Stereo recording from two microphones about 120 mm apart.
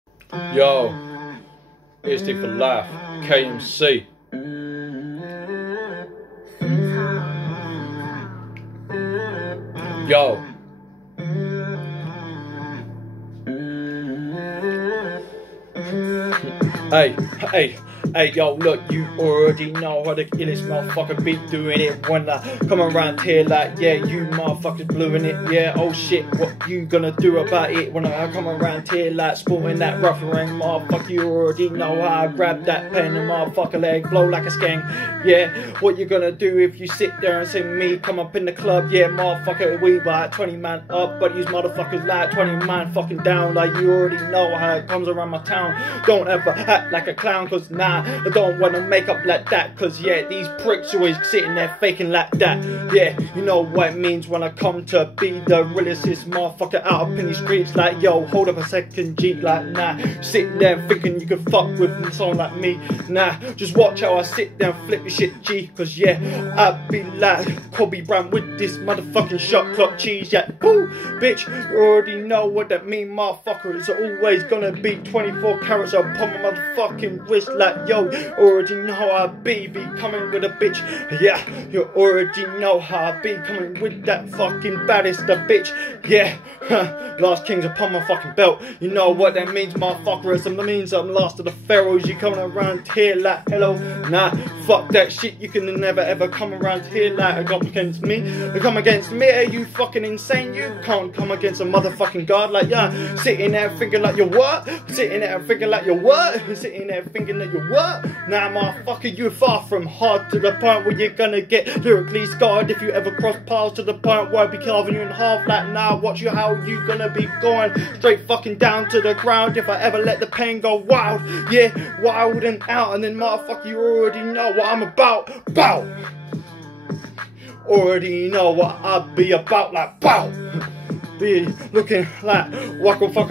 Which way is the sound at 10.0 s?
15° right (ahead or behind).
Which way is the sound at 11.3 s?
45° left (ahead or behind).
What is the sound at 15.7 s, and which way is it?
Music, 45° left (ahead or behind).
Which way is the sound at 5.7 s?
40° left (ahead or behind).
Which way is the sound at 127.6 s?
15° right (ahead or behind).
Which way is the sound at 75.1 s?
10° right (ahead or behind).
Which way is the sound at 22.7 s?
20° right (ahead or behind).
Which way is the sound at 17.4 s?
15° right (ahead or behind).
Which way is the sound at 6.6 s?
45° left (ahead or behind).